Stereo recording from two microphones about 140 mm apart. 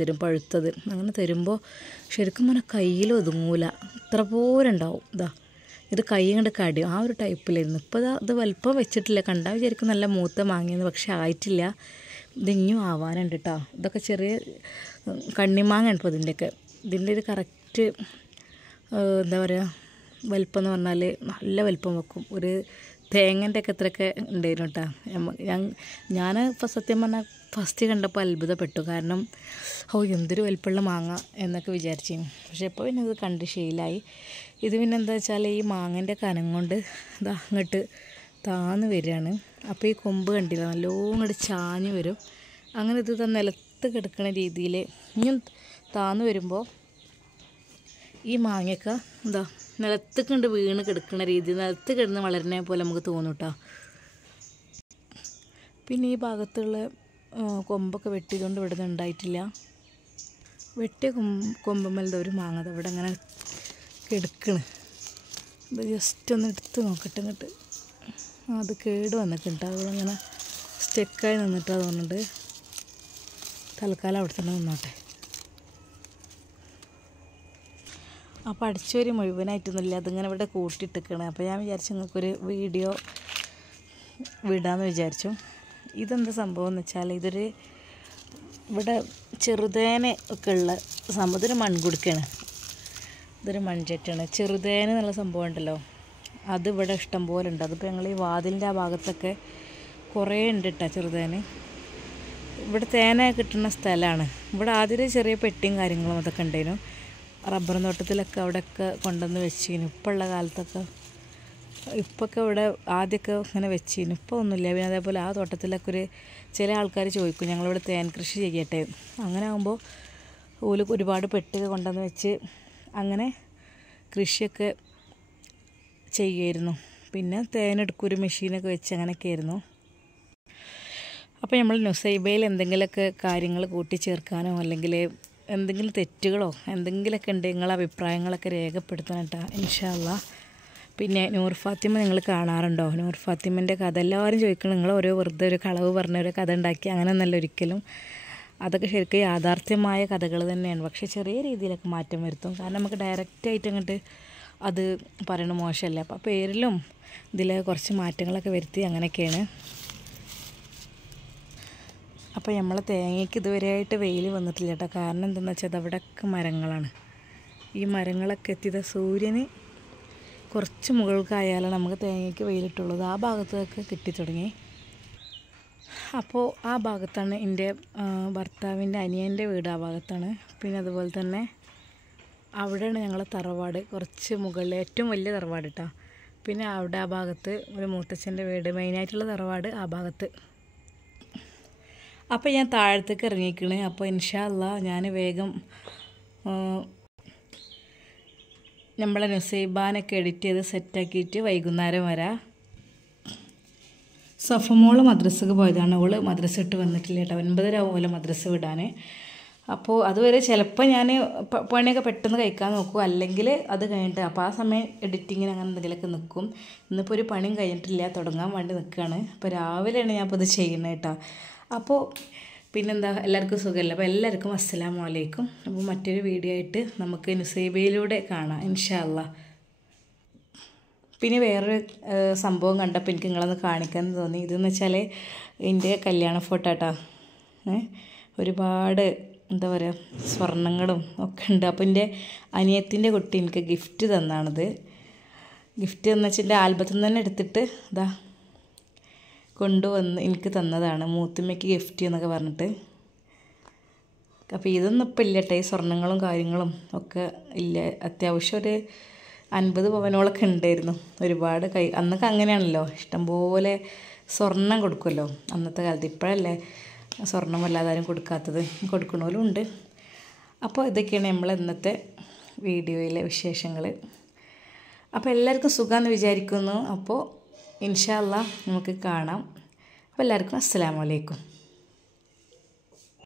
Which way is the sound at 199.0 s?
Centre (ahead or behind).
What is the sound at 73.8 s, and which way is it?
Speech, centre (ahead or behind).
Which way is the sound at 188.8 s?
15° left (ahead or behind).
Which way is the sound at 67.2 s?
Centre (ahead or behind).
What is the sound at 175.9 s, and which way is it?
A woman's voice, centre (ahead or behind).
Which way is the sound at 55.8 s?
Centre (ahead or behind).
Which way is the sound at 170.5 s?
10° left (ahead or behind).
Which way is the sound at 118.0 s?
5° left (ahead or behind).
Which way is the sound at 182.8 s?
5° left (ahead or behind).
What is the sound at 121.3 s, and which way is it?
Speech, 15° left (ahead or behind).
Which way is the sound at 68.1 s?
Centre (ahead or behind).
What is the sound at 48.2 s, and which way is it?
A woman's voice, centre (ahead or behind).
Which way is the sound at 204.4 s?
5° left (ahead or behind).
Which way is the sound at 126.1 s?
5° left (ahead or behind).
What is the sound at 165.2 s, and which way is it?
A woman's voice, 10° left (ahead or behind).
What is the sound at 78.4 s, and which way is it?
Speech, 5° right (ahead or behind).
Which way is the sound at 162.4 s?
Centre (ahead or behind).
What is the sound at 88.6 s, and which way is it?
Speech, centre (ahead or behind).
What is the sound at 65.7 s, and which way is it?
A woman's voice, 5° left (ahead or behind).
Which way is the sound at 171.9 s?
5° right (ahead or behind).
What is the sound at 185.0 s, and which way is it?
A woman's voice, 15° left (ahead or behind).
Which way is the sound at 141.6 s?
10° left (ahead or behind).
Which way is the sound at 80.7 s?
Centre (ahead or behind).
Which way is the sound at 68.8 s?
Centre (ahead or behind).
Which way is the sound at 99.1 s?
10° left (ahead or behind).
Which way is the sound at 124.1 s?
5° left (ahead or behind).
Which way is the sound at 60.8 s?
5° left (ahead or behind).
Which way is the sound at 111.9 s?
5° left (ahead or behind).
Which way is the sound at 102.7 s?
15° left (ahead or behind).